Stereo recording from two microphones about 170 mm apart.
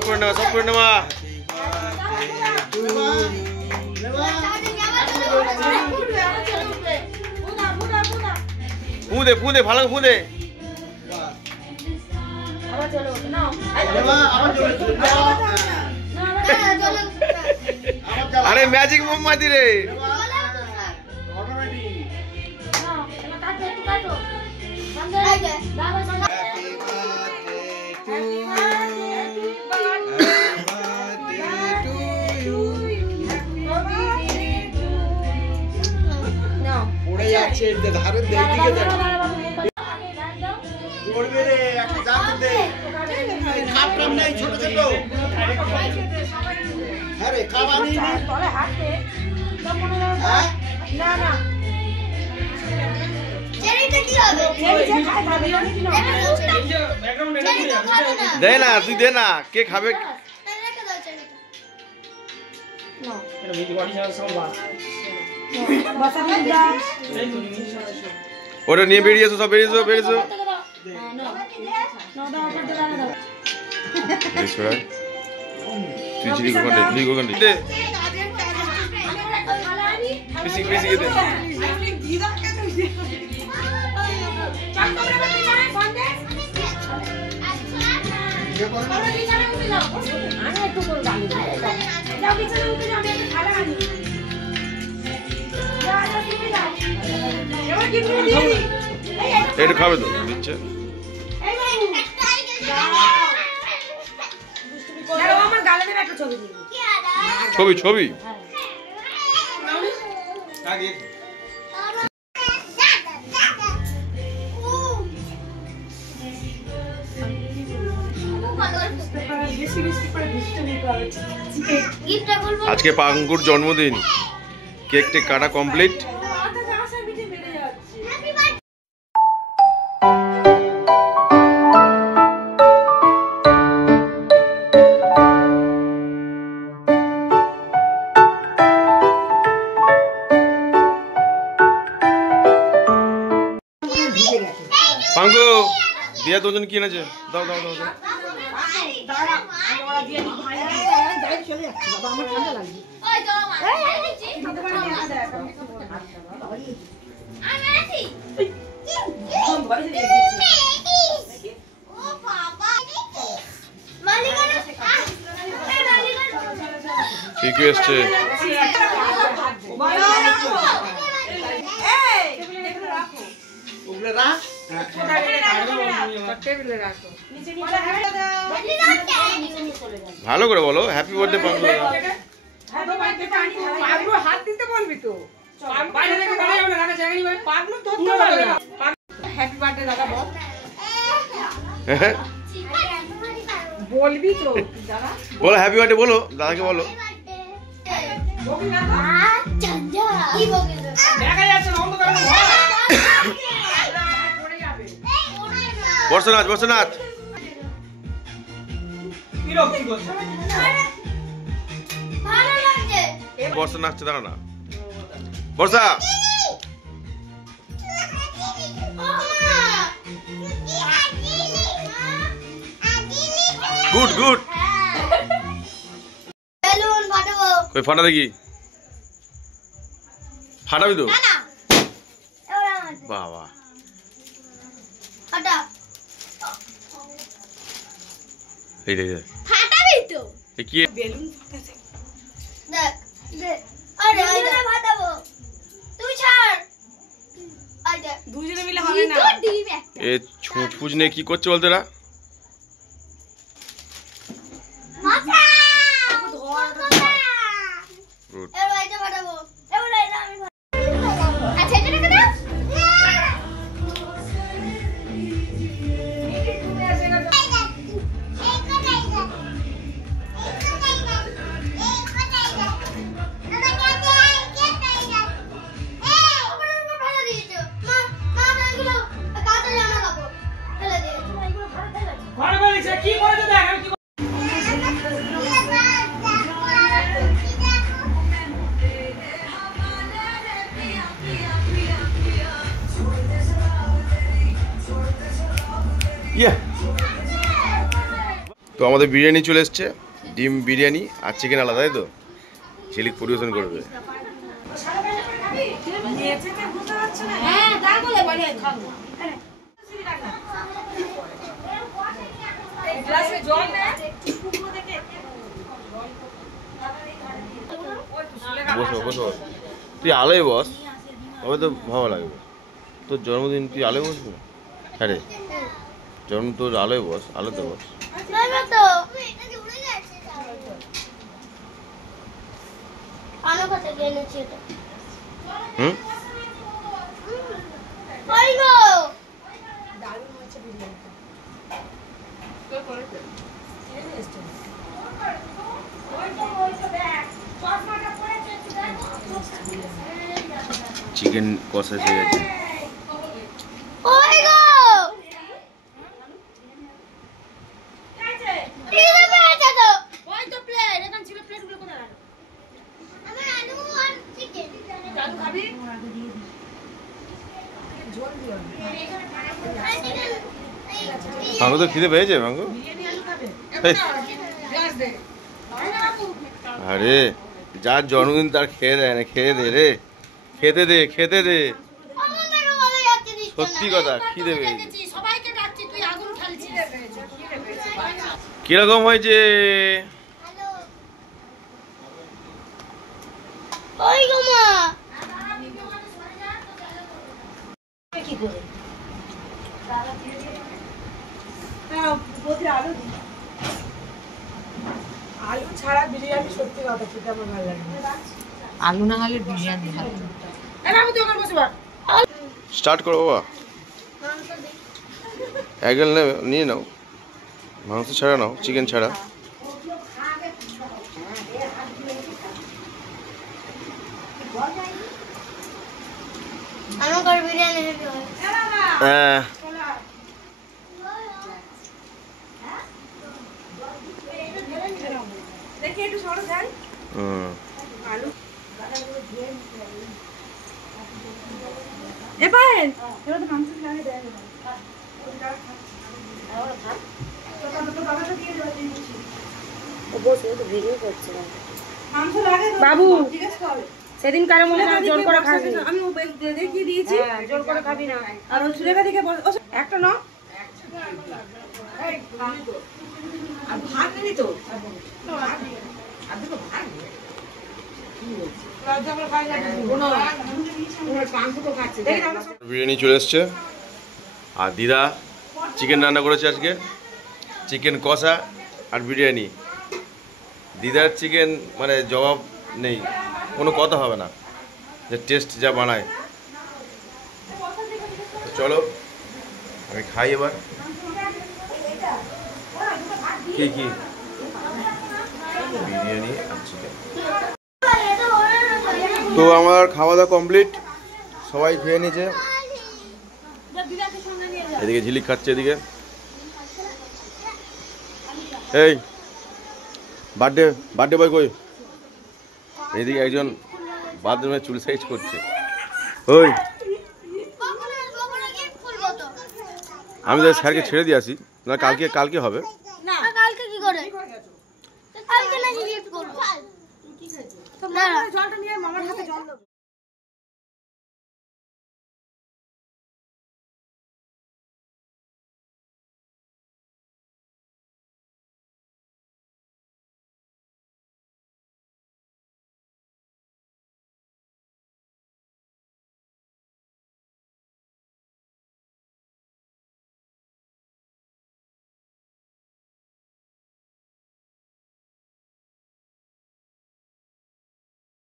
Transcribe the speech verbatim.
पूर्णिमा सब पूर्णिमा फूदे फूदे भालंग फूदे अरे मैजिक मोमबाती रे धारे दे दिखे जा छोड़ दे रे एक जान दे खाप काम नहीं छोटे छोटे अरे खावानी तोले हाथ दे तब মনে হয় না না চেরিটা কি হবে চেরি যে খায় খাবে না ব্যাকগ্রাউন্ড দে না তুই দে না কে খাবে রেখে দাও চেরিটা না এটা ভিডিও বাড়ি যাওয়ার সব বাস ওটা নিয়ে বেরিয়েছো সব বেরিয়েছো বেরিয়েছো তুই চিনি কোকান্ডে তুই কোকান্ডে দে পিসি পিসি দে এটা খাবে তো দিচ্ছে এই বাবু একটা আইকে দুষ্টুমি করে দাও আমার গালে দেবে একটা ছবি দিবি কি আদা ছবি ছবি আগে আজকে পাঙ্কুর জন্মদিন কেক টেক কাটা কমপ্লিট পাঙ্কু দিয়া দুজন কি এনেছে দাও দাও দাও ঠিক আছে ওগুলো রাখ ছোটা করে রাখো টেবিলে রাখো নিচে নিচে ভালো করে বলো happy birthday পাঙ্কু happy birthday পাঙ্কু Paglu হাত দিতে বলবি তো বাইরে রেখে বাইরে আমরা রাখা জায়গা নেই ভাই পাগলু ধরতে পারবে না হ্যাপি বার্থডে দাদা বল বলবি তো দাদা বলো হ্যাপি বার্থডে বলো দাদাকে বলো বলবি না তো আচ্ছা যা কি বলবি দেখা যাচ্ছে অন্ধ করে বর্ষনাথ বর্ষনাথ কি রকম করছ ভালো লাগছে বর্ষনাথ দাঁড়া না বর্ষা গুড গুড বেলুন ফাটাবো কই ফাটা দেখি ফাটাবি তো না না বাবা ফাটা এই রে ফাটাবি তো এ কি বেলুন ফাটাছে দেখ দে আরে আরে ফাটাবো তুই ছাড় আরে দুজনে মিলে হবে না এ ছুঁচপুজ নে কি করছে বলতে না মাথা ধর গুড এ রাইতে ফাটাবো এ রাইতে আমি আচ্ছা এটা রেখে দাও ইয়া তো আমাদের বিরিয়ানি চলে এসছে, ডিম বিরিয়ানি আর চিকেন আলাদা, তাই তো? ঝিলিক পরিবেশন করবে। বসো বসো, তুই আলোয় বস, তবে তো ভালো লাগবে। তোর জন্মদিন তুই আলোয় বসবি? হ্যাঁ রে, জন্ম তোর আলোয় বস, আলোতে বস। হুম চিকেন কষা এসে গেছে। মাঙ্গো তো খিদে পেয়েছে মাঙ্গো? আরে যার জন্মদিন তার খেয়ে দেয় না, খেয়ে দে রে, খেতে দে খেতে দে। সত্যি কথা, খিদে পেয়েছে। কিরকম হয়েছে? আলু ছাড়া বিরিয়ানি সত্যি কথা খেতে আমার ভালো লাগে। আলু না হলে বিরিয়ানি ভালো না। এরা আমি দোকান বসে বল। স্টার্ট করো বাবা। এগেল নে নিয়ে নাও, মাংস ছাড়া নাও, চিকেন ছাড়া। আমার বিরিয়ানি হ্যাঁ দেখি একটু সরো দেন। হুম আলু এ পায়েন এরা তো মাংস লাগে দেয় না। আর খা তো তো বাবাকে দিয়ে দাও দিচ্ছি। ও বসে তো ভিডিও করছে না। মাংস লাগে বাবু ঠিক আছে খাবে। সেদিন কারে মনে না জোর করে খাবি। আমি ও দেখিয়ে দিয়েছি জোর করে খাবি না। আর ও সুলেখা দিকে একটা নাও। এই আর ভাত নিবি তো? আর দেখো ভাত বিরিয়ানি চলে এসছে আর দিদা চিকেন রান্না করেছে আজকে, চিকেন কষা আর বিরিয়ানি। দিদার চিকেন মানে জবাব নেই, কোনো কথা হবে না, যে টেস্ট যা বানায়। চলো আমি খাই এবার। কি কি বিরিয়ানি আর চিকেন। তো আমার খাওয়া দাওয়া কমপ্লিট, সবাই খেয়ে নিয়েছে। এদিকে ঝিলিক খাচ্ছে, এদিকে এই বার্থডে বার্থডে বয় কই? এদিকে একজন বাথরুমে চুল সাইজ করছে। ওই আমি তো স্যারকে ছেড়ে দিয়ে আসি, না কালকে কালকে হবে। জলটা নিয়ে মামার হাতে জল দাও।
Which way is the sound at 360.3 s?
90° left.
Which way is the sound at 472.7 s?
Centre (ahead or behind).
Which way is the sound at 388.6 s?
Centre (ahead or behind).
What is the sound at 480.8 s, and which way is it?
A man's voice, 10° right (ahead or behind).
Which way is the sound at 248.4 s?
50° right (ahead or behind).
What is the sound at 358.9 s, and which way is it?
Child singing, 25° right (ahead or behind).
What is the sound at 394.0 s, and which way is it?
Baby cry, 30° right (ahead or behind).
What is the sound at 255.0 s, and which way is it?
Children playing, 10° right (ahead or behind).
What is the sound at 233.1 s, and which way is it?
Speech, 10° left (ahead or behind).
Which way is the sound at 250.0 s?
5° right (ahead or behind).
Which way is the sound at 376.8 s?
15° right (ahead or behind).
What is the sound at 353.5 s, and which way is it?
Babbling, 30° right (ahead or behind).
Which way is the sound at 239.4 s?
50° right (ahead or behind).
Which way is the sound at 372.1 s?
5° right (ahead or behind).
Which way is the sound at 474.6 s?
5° left (ahead or behind).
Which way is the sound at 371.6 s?
10° right (ahead or behind).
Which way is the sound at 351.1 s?
Centre (ahead or behind).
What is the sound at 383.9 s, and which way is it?
Speech, 10° right (ahead or behind).